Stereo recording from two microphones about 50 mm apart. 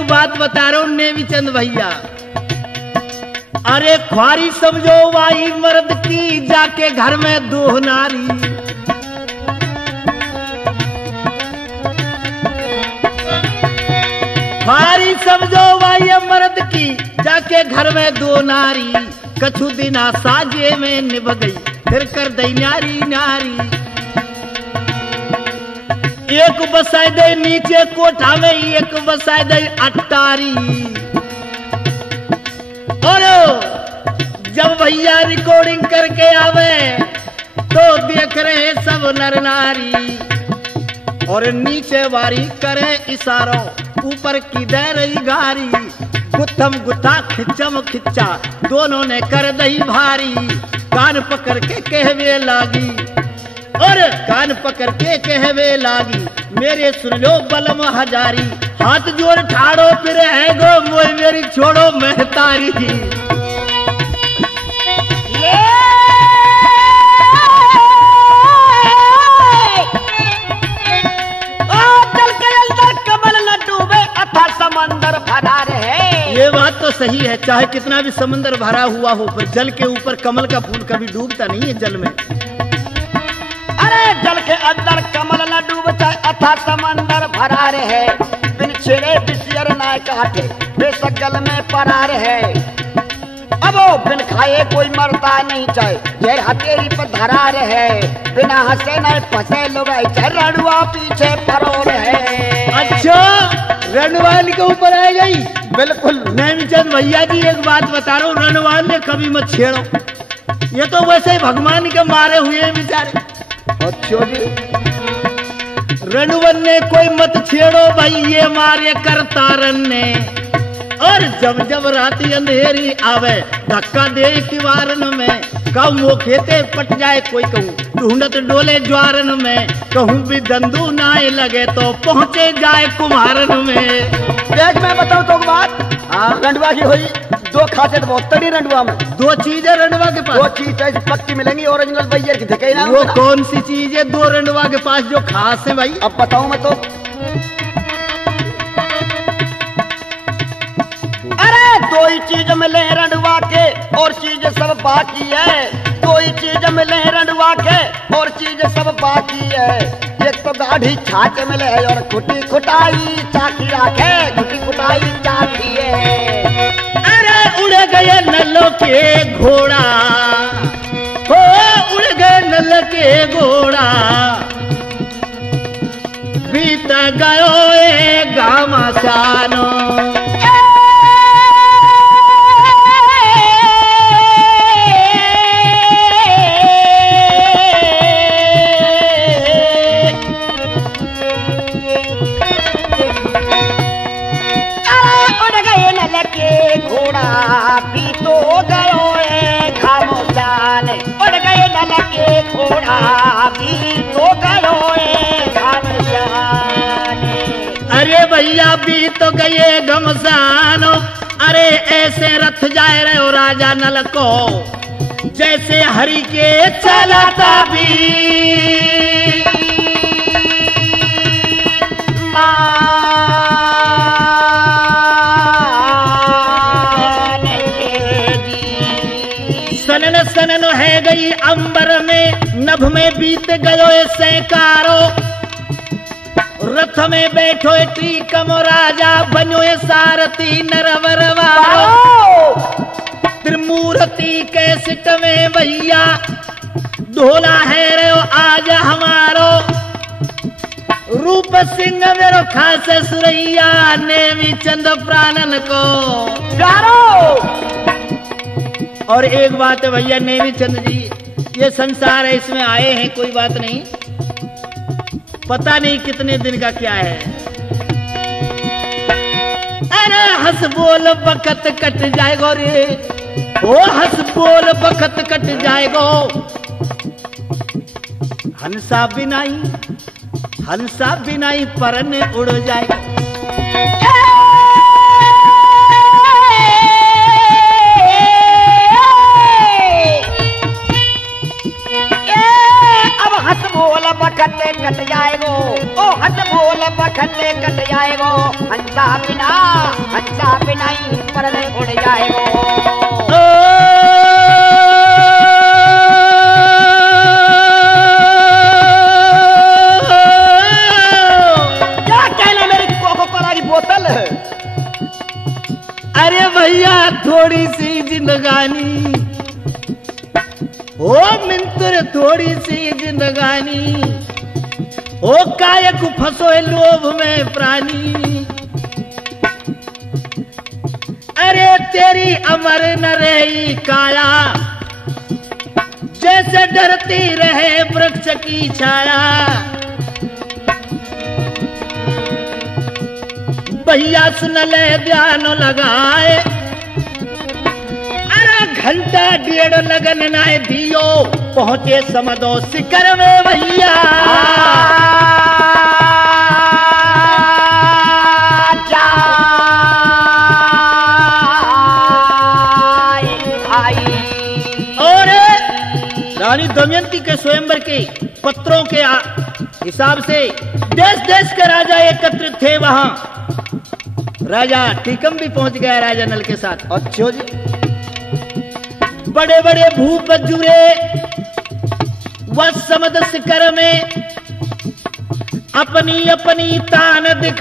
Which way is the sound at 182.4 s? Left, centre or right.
Left.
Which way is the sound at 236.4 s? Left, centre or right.
Left.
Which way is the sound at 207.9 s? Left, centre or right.
Left.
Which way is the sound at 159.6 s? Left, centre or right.
Left.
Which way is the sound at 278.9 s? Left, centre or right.
Left.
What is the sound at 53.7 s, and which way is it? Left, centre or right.
Speech, left.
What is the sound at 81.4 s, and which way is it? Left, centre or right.
Speech, left.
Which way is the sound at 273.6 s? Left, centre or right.
Left.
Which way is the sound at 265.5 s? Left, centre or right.
Left.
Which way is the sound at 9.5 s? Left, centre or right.
Left.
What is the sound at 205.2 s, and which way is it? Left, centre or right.
Music, left.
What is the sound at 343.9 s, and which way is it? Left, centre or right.
Music, left.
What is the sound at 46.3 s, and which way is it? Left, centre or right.
Music, left.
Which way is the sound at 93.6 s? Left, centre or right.
Left.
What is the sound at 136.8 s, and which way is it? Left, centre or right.
Music, left.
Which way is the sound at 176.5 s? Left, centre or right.
Left.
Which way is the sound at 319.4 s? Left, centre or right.
Left.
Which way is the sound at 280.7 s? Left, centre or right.
Left.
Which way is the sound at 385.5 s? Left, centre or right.
Left.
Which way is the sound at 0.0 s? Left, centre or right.
Left.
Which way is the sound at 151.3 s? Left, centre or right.
Left.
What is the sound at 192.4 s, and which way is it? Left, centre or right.
Music, left.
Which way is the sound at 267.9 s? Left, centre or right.
Left.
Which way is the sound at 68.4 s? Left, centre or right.
Left.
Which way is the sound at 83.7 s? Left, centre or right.
Left.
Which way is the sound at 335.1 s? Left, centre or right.
Left.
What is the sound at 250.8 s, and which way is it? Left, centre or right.
Music, left.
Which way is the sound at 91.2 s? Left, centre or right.
Left.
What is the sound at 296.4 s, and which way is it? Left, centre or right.
Music, left.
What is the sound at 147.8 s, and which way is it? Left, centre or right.
Music, left.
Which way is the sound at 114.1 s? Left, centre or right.
Left.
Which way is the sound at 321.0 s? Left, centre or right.
Left.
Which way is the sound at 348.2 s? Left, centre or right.
Left.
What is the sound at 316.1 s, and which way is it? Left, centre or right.
Music, left.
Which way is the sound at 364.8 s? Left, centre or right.
Left.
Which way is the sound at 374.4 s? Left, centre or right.
Left.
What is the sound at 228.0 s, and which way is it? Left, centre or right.
Tabla, left.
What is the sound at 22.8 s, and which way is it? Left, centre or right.
Music, left.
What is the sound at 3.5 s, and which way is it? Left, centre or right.
A man's voice, left.